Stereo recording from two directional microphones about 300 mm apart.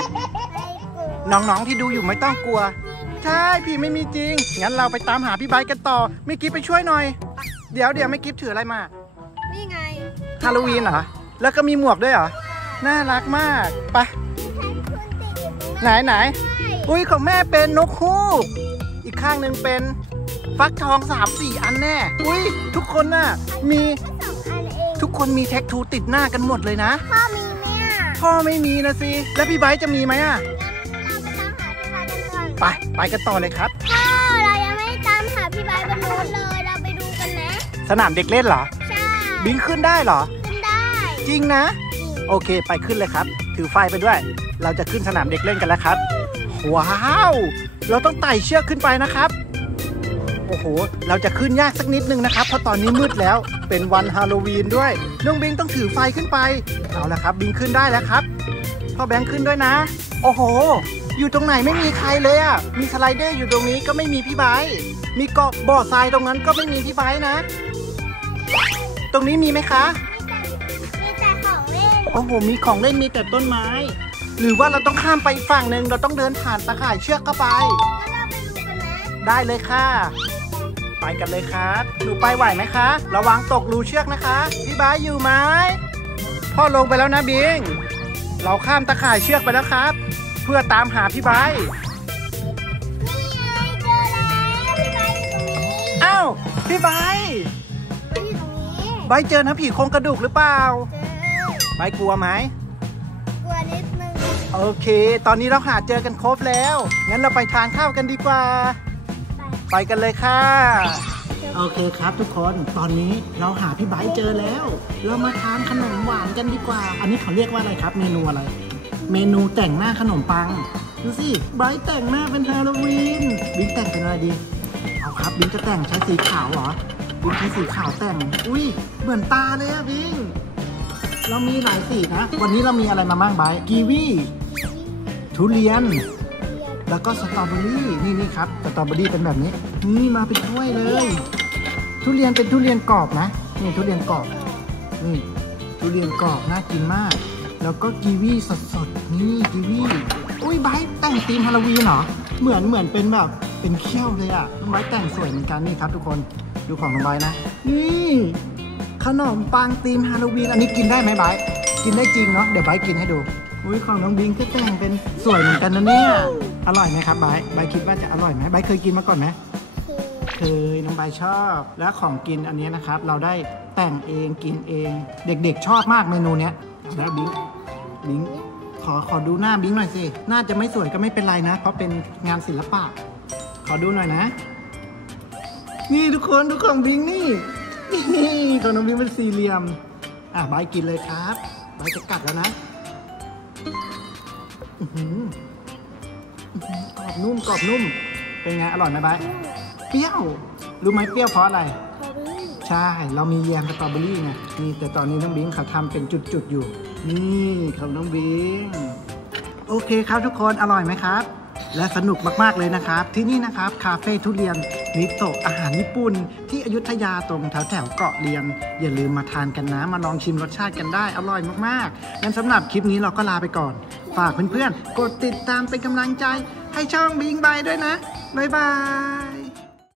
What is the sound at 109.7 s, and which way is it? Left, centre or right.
Speech, centre.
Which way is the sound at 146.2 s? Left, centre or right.
Centre.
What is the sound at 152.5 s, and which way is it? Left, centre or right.
Speech, centre.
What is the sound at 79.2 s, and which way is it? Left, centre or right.
Speech, centre.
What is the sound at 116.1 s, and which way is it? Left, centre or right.
Speech, centre.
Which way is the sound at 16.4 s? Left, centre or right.
Right.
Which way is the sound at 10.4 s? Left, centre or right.
Centre.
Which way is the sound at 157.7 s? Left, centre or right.
Centre.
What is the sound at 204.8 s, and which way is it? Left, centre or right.
Speech, centre.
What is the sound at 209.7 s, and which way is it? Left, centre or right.
Speech, centre.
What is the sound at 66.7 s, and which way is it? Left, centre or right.
Speech, centre.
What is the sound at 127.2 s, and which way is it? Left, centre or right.
Speech, centre.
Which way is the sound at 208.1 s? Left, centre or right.
Centre.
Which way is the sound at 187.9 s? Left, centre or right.
Centre.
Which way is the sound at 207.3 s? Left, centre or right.
Centre.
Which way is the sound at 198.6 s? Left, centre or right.
Centre.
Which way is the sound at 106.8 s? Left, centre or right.
Centre.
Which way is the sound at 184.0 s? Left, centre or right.
Left.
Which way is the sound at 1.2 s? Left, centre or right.
Centre.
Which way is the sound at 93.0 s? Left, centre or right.
Centre.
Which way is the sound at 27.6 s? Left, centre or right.
Centre.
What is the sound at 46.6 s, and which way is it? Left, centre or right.
Speech, centre.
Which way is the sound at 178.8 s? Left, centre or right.
Centre.